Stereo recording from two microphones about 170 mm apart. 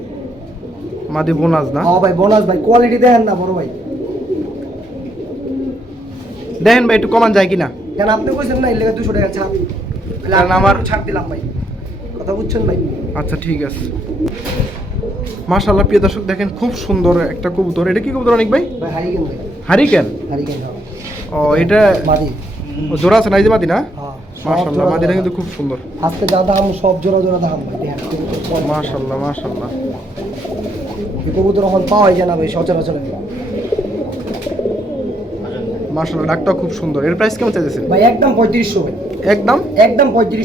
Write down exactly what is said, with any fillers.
মাদি বোনাস না? হ্যাঁ ভাই বোনাস ভাই, কোয়ালিটি দেখেন না বড় ভাই, দেখেন ভাই একটু কমান যায় কিনা। কেন আপনি কইছেন না এর লাগা দুশো টাকা ছাড়, তাহলে আমার ছাড় দিলাম ভাই, কথা বুঝছেন ভাই? আচ্ছা ঠিক আছে। মাশাআল্লাহ প্রিয় দর্শক দেখেন খুব সুন্দর একটা কবুতর। এটা কি কবুতর অনেক ভাই? ভাই হারিকেন ভাই। হারিকেন? হারিকেন। ও এটা মাদি জোড়া আছে না? এই যে মাদি না? হ্যাঁ মাশাআল্লাহ মাদিটা কিন্তু খুব সুন্দর। আজকে যা দাম সব জোড়া জোড়া দাম ভাই, দেখেন মাশাআল্লাহ মাশাআল্লাহ। এই কবুতর এখন পাওয়া যায় না ভাই সচরাচর। মাশাআল্লাহ ডাকটা খুব সুন্দর। এর প্রাইস কেমন চাইছেন ভাই? একদম পঁয়ত্রিশশো ভাই। একদম একদম পঁয়ত্রিশ।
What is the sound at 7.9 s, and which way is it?
Speech, 25° right (ahead or behind).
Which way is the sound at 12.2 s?
20° right (ahead or behind).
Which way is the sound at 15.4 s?
Centre (ahead or behind).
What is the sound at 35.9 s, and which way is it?
Speech, centre (ahead or behind).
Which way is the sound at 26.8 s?
50° right (ahead or behind).